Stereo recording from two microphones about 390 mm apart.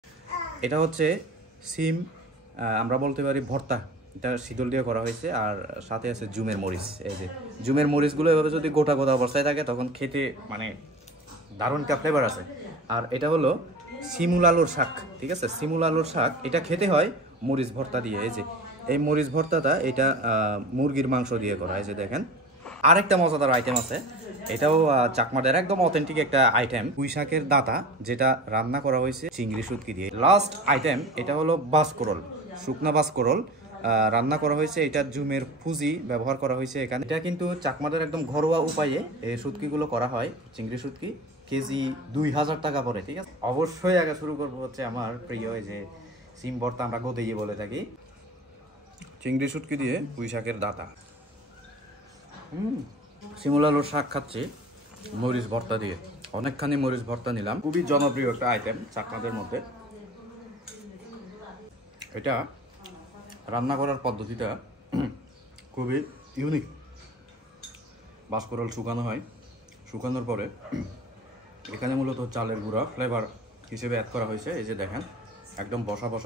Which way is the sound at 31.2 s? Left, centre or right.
Centre.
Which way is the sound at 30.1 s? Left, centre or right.
Centre.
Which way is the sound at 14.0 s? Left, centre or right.
Centre.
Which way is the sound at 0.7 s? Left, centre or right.
Centre.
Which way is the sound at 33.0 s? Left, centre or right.
Right.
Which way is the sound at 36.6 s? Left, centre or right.
Centre.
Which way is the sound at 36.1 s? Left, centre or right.
Centre.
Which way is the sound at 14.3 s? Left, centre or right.
Centre.